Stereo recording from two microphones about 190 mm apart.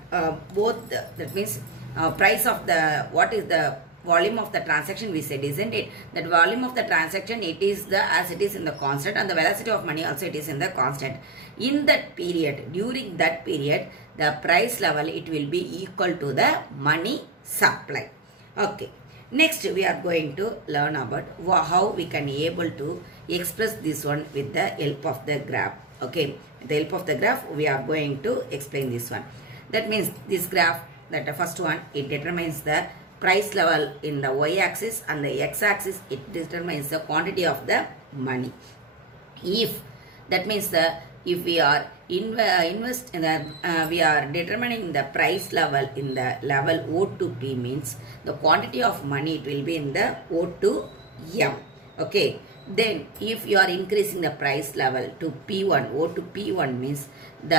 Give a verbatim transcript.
uh, both the, that means uh, price of the, what is the volume of the transaction we said, isn't it? That volume of the transaction, it is the, as it is in the constant, and the velocity of money also it is in the constant. In that period, during that period, the price level, it will be equal to the money supply. Okay. Next, we are going to learn about how we can able to express this one with the help of the graph. Okay. With the help of the graph, we are going to explain this one. That means this graph, that the first one, it determines the price level in the y-axis, and the x-axis, it determines the quantity of the money. If, that means the, if we are in, uh, invest in the, uh, we are determining the price level in the level O to P, means the quantity of money, it will be in the O to M. Okay. Then if you are increasing the price level to P one, O to P one means the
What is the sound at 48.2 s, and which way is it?
A woman's voice, 55° right (ahead or behind).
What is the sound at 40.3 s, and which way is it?
A woman's voice, 55° right (ahead or behind).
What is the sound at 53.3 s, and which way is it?
A woman's voice, 55° right (ahead or behind).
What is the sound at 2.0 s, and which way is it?
Speech, 60° right (ahead or behind).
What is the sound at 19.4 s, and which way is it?
Speech, 50° right (ahead or behind).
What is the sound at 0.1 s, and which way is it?
Speech, 50° right (ahead or behind).